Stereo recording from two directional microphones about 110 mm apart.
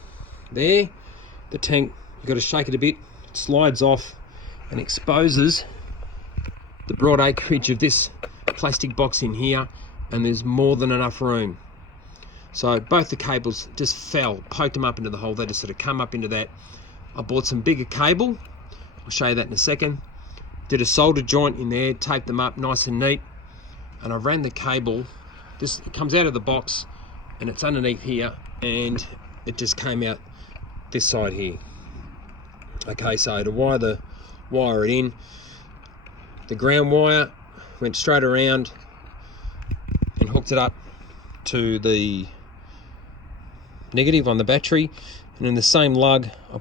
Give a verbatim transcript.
There, the tank, you've got to shake it a bit, it slides off and exposes the broad acreage of this plastic box in here, and there's more than enough room. So both the cables just fell, poked them up into the hole. They just sort of come up into that. I bought some bigger cable. I'll show you that in a second. Did a solder joint in there, taped them up nice and neat, and I ran the cable. This it comes out of the box and it's underneath here, and it just came out this side here. Okay, so to wire the wire it in, the ground wire went straight around and hooked it up to the negative on the battery, and in the same lug I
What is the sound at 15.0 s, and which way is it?
Speech, 25° left (ahead or behind).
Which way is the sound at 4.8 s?
40° left (ahead or behind).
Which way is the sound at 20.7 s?
25° left (ahead or behind).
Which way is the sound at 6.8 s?
20° left (ahead or behind).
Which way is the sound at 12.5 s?
30° left (ahead or behind).